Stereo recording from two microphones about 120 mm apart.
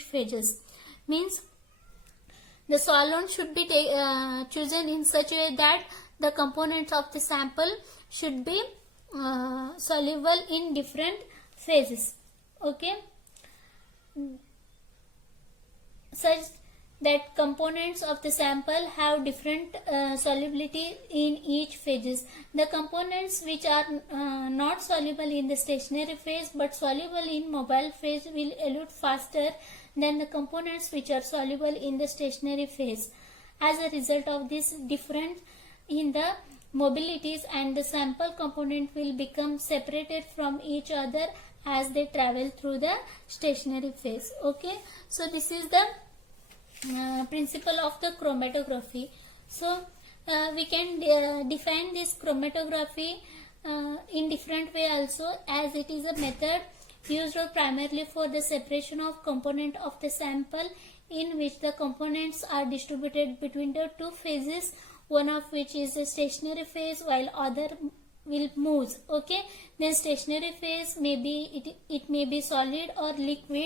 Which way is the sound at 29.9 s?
75° left (ahead or behind).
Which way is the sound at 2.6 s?
50° left (ahead or behind).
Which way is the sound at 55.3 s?
45° left (ahead or behind).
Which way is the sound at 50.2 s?
45° left (ahead or behind).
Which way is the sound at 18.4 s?
65° left (ahead or behind).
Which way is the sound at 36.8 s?
60° left (ahead or behind).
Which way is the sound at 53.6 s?
55° left (ahead or behind).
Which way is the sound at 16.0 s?
65° left (ahead or behind).